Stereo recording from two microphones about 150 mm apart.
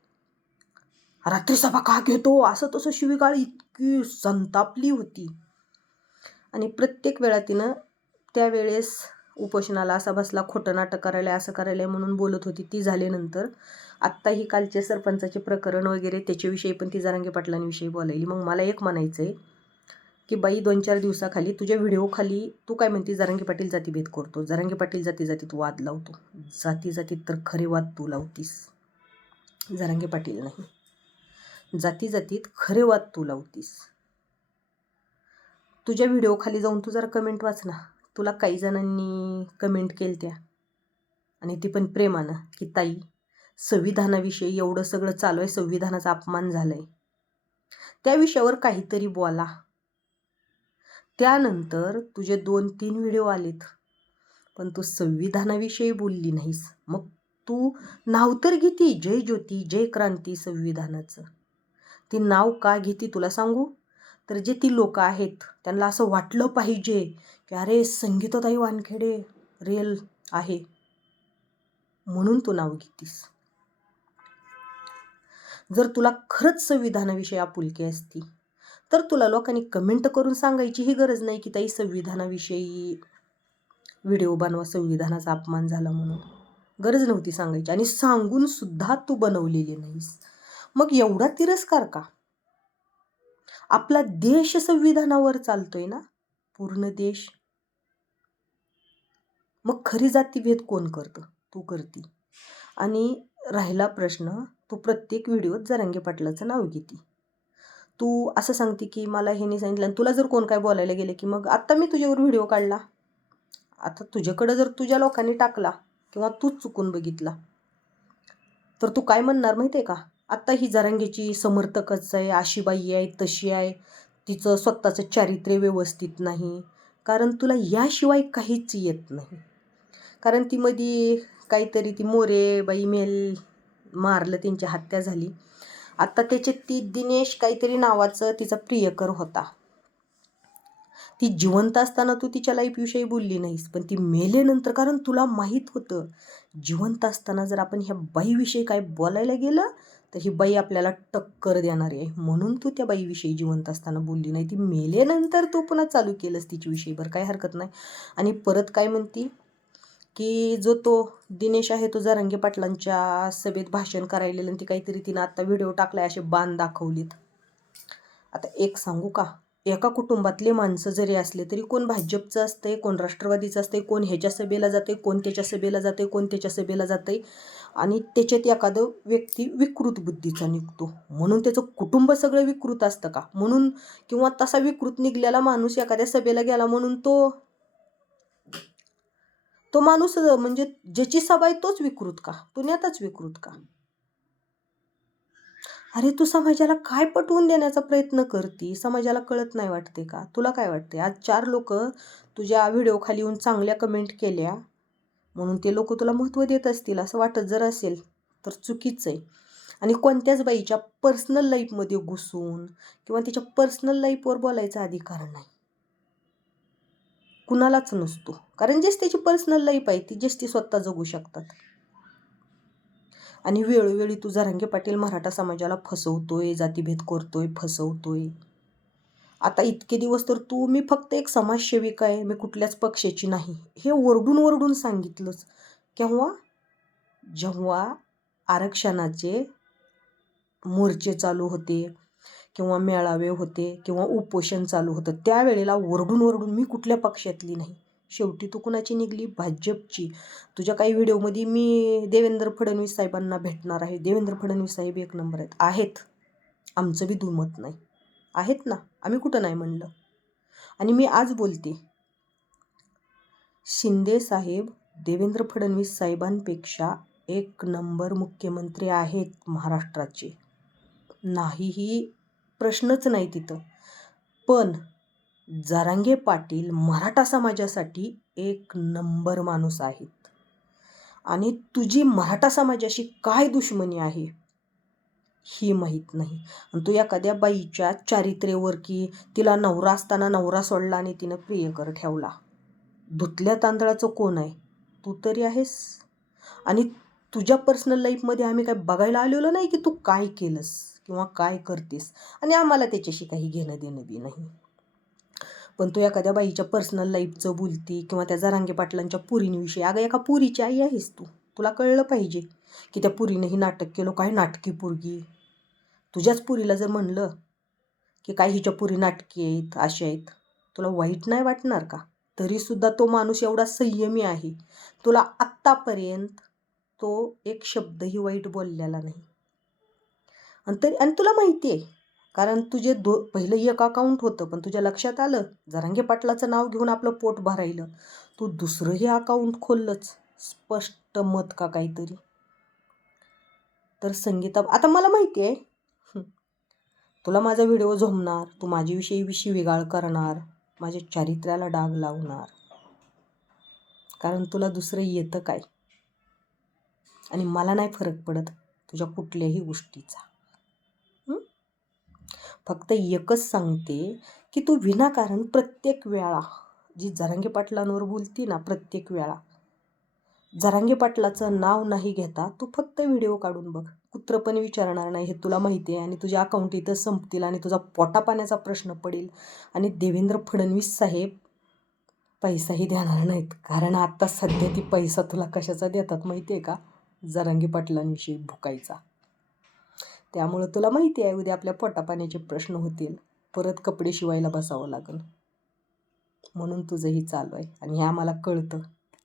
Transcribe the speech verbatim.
रात्री सभा का घेतो असं तसं शिवीगाळ इतकी संतापली होती. आणि प्रत्येक वेळा तिनं त्यावेळेस उपोषणाला असा बसला, खोटं नाटक करायला, असं करायला म्हणून बोलत होती. ती झाल्यानंतर आत्ताही कालचे सरपंचाचे प्रकरण वगैरे त्याच्याविषयी पण ती जरांगे पाटलांविषयी बोलायली. मग मला एक म्हणायचं आहे की बाई, दोन चार दिवसाखाली तुझ्या व्हिडिओखाली तू काय म्हणते, जरांगे पाटील जातीभेद करतो, जरांगे पाटील जाती जातीत वाद लावतो. जाती जातीत तर खरे वाद तू लावतीस, जरांगे पाटील नाही. जाती जातीत खरे वाद तू लावतीस. तुझ्या व्हिडिओखाली जाऊन तू जरा कमेंट वाच ना. तुला काही जणांनी कमेंट केली त्या, आणि ती पण प्रेमानं, की ताई संविधानाविषयी एवढं सगळं चालू आहे, संविधानाचा अपमान झाला आहे, त्या विषयावर काहीतरी बोला. त्यानंतर तुझे दोन तीन व्हिडिओ आलेत, पण तू संविधानाविषयी बोलली नाहीस. मग तू नाव तर घेती, जय ज्योती जय क्रांती संविधानाचं. ती नाव का घेती तुला सांगू, तर जे ती लोक आहेत त्यांना असं वाटलं पाहिजे की अरे संगीताताई वानखेडे रिअल आहे, म्हणून तू नाव घेतीस. जर तुला खरंच संविधानाविषयी आपुलकी असती तर तुला लोकांनी कमेंट करून सांगायची ही गरज नाही की ताई संविधानाविषयी व्हिडिओ बनवा, संविधानाचा अपमान झाला म्हणून. गरज नव्हती सांगायची, आणि सांगून सुद्धा तू बनवलेली नाहीस. मग एवढा तिरस्कार का? आपला देश संविधानावर चालतोय ना, पूर्ण देश. मग खरी जातीभेद कोण करतं? तू करती. आणि राहिला प्रश्न, तू प्रत्येक व्हिडिओत जरांगे पाटलाचं नाव घेती. तू असं सांगते की मला हे नाही सांगितलं, आणि तुला जर कोण काय बोलायला गेले की मग आत्ता मी तुझ्यावर व्हिडिओ काढला, आता तुझ्याकडं जर तुझ्या लोकांनी टाकला किंवा तूच चुकून बघितला तर तू काय म्हणणार माहिती आहे का? आत्ता ही जरांगेची समर्थकच आहे, अशी बाई आहे, तशी आहे, तिचं स्वतःचं चारित्र्य व्यवस्थित नाही. कारण तुला याशिवाय काहीच येत नाही. कारण ती मध्ये काहीतरी ती मोरे बाई मेल मारलं, त्यांची हत्या झाली. आत्ता त्याच्यात ती दिनेश काहीतरी नावाचं तिचा प्रियकर होता. ती जिवंत असताना तू तिच्या लाईफविषयी बोलली नाहीस, पण ती मेल्यानंतर, कारण तुला माहीत होतं जिवंत असताना जर आपण ह्या बाईविषयी काय बोलायला गेलं तर ही बाई आपल्याला टक्कर देणार आहे, म्हणून तू त्या बाईविषयी जिवंत असताना बोलली नाही. ती मेल्यानंतर तू पुन्हा चालू केलंस तिच्याविषयी, बरं काय हरकत नाही. आणि परत काय म्हणती की जो तो दिनेश आहे तो जरांगे पाटलांच्या सभेत भाषण करायलेलं, आणि ती काहीतरी तिनं आत्ता व्हिडिओ टाकलाय, असे बाण दाखवलीत. आता एक सांगू का, एका कुटुंबातले माणसं जरी असले तरी कोण भाजपचं असतंय, कोण राष्ट्रवादीचं असतंय, कोण ह्याच्या सभेला जाते, कोण त्याच्या सभेला जाते, कोण त्याच्या सभेला जाते, आणि त्याच्यात एखादं व्यक्ती विकृत बुद्धीचा निघतो. म्हणून त्याचं कुटुंब सगळं विकृत असतं का? म्हणून किंवा तसा विकृत निघलेला माणूस एखाद्या सभेला गेला म्हणून तो तो माणूस म्हणजे ज्याची सभा आहे तोच विकृत का? तो नेताच विकृत का? अरे तू समाजाला काय पटवून देण्याचा प्रयत्न करती, समाजाला कळत नाही वाटते का? तुला काय वाटते? आज चार लोक तुझ्या व्हिडिओ खाली येऊन चांगल्या कमेंट केल्या म्हणून ते लोक तुला महत्त्व देत असतील असं वाटत जर असेल तर चुकीचं आहे. आणि कोणत्याच बाईच्या पर्सनल लाईफमध्ये घुसून किंवा तिच्या पर्सनल लाईफवर बोलायचा अधिकार नाही. कुणालाच नसतो, कारण जेच त्याची पर्सनल लाईफ आहे ती जेच ती स्वतः जगू शकतात. आणि वेळोवेळी तू जरांगे पाटील मराठा समाजाला फसवतोय, जातीभेद करतोय, फसवतोय. आता इतके दिवस तर तू मी फक्त एक समाजसेविका आहे, मी कुठल्याच पक्षाची नाही हे ओरडून ओरडून सांगितलंच. केव्हा? जेव्हा आरक्षणाचे मोर्चे चालू होते किंवा मेळावे होते किंवा उपोषण चालू होतं, त्यावेळेला ओरडून ओरडून मी कुठल्या पक्षातली नाही. शेवटी तू कुणाची निघली? भाजपची. तुझ्या काही व्हिडिओमध्ये मी देवेंद्र फडणवीस साहेबांना भेटणार आहे, देवेंद्र फडणवीस साहेब एक नंबर आहेत. आहेत, आमचं बी दुमत नाही, आहेत ना, आम्ही कुठं नाही म्हणलं. आणि मी आज बोलते, शिंदे साहेब देवेंद्र फडणवीस साहेबांपेक्षा एक नंबर मुख्यमंत्री आहेत महाराष्ट्राचे, नाहीही प्रश्नच नाही तिथं. पण जरांगे पाटील मराठा समाजासाठी एक नंबर माणूस आहेत. आणि तुझी मराठा समाजाशी काय दुश्मनी आहे ही माहीत नाही. आणि तू एखाद्या बाईच्या चारित्र्यावर की तिला नवरा असताना नवरा सोडला आणि तिनं प्रियकर ठेवला, धुतल्या तांदळाचं कोण आहे? तू तरी आहेस. आणि तुझ्या पर्सनल लाईफमध्ये आम्ही काय बघायला आलेलो नाही की तू काय केलंस किंवा काय करतेस, आणि आम्हाला त्याच्याशी काही घेणं देणं बी नाही. पण तू एखाद्या बाईच्या पर्सनल लाईफचं बोलती किंवा त्या जरांगे पाटलांच्या पुरींविषयी. अगं एका पुरीची आई आहेस तू, तुला कळलं पाहिजे की त्या पुरीनंही नाटक केलं. काय नाटकी पुरगी? तुझ्याच पुरीला जर म्हणलं की काय हिच्या पुरी नाटकी आहेत, अशा आहेत, तुला वाईट नाही वाटणार का? तरीसुद्धा तो माणूस एवढा संयमी आहे, तुला आत्तापर्यंत तो एक शब्दही वाईट बोललेला नाही. आणि तरी आणि तुला माहिती आहे, कारण तुझे दो पहिलं एक अकाउंट होतं, पण तुझ्या लक्षात आलं जरांगे पाटलाचं नाव घेऊन आपलं पोट भरायलं, तू दुसरंही अकाउंट खोललंच, स्पष्ट मत का काहीतरी. तर संगीता, आता मला माहिती आहे तुला माझा व्हिडिओ झोमणार, तू माझ्याविषयी विषयी वेगाळ करणार, माझ्या चारित्र्याला डाग लावणार, कारण तुला दुसरं येतं काय. आणि मला नाही फरक पडत तुझ्या कुठल्याही गोष्टीचा. फक्त एकच सांगते की तू विनाकारण प्रत्येक वेळा जी जरांगे पाटलांवर बोलती ना, प्रत्येक वेळा जरांगे पाटलाचं नाव नाही घेता तू फक्त व्हिडिओ काढून बघ. कुत्र पण विचारणार नाही हे तुला माहिती आहे. आणि तुझ्या अकाउंट इथं संपतील आणि तुझा पोटापाण्याचा प्रश्न पडेल. आणि देवेंद्र फडणवीस साहेब पैसाही देणार नाहीत, कारण आता सध्या ती पैसा तुला कशाचा देतात माहिती आहे का? जरांगे पाटलांविषयी भुकायचा. त्यामुळं तुला माहिती आहे उद्या आपल्या पोटापाण्याचे प्रश्न होतील, परत कपडे शिवायला बसावं लागेल, म्हणून तुझंही चालू आहे आणि हे आम्हाला कळतं.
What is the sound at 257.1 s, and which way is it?
Speech, 40° right (ahead or behind).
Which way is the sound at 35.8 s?
35° right (ahead or behind).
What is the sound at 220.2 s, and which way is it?
Speech, 40° right (ahead or behind).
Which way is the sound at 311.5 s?
35° right (ahead or behind).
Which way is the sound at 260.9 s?
40° right (ahead or behind).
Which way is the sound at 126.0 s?
30° left (ahead or behind).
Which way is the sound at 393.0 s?
30° left (ahead or behind).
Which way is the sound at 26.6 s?
30° right (ahead or behind).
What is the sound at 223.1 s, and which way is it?
Speech, 40° right (ahead or behind).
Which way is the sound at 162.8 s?
35° left (ahead or behind).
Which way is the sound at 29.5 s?
35° right (ahead or behind).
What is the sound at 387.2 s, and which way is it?
Speech, 35° right (ahead or behind).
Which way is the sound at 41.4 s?
30° right (ahead or behind).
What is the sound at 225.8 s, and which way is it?
Speech, 35° right (ahead or behind).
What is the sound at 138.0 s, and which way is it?
Speech, 35° left (ahead or behind).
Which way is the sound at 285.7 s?
40° right (ahead or behind).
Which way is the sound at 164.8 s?
35° right (ahead or behind).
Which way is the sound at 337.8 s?
35° right (ahead or behind).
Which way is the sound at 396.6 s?
40° left (ahead or behind).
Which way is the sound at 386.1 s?
35° left (ahead or behind).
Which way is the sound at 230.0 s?
40° right (ahead or behind).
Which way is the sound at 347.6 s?
35° right (ahead or behind).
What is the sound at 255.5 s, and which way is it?
Speech, 40° right (ahead or behind).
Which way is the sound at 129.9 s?
35° right (ahead or behind).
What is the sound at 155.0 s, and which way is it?
Speech, 40° right (ahead or behind).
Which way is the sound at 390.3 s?
35° left (ahead or behind).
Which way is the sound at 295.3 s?
35° left (ahead or behind).